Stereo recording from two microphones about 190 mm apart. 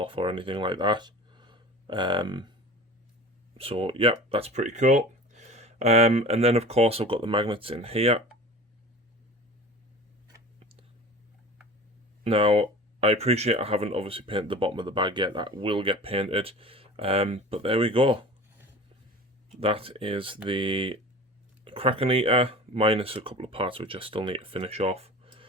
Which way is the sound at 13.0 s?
35° right (ahead or behind).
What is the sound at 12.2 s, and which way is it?
Speech, 30° right (ahead or behind).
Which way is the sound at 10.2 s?
25° right (ahead or behind).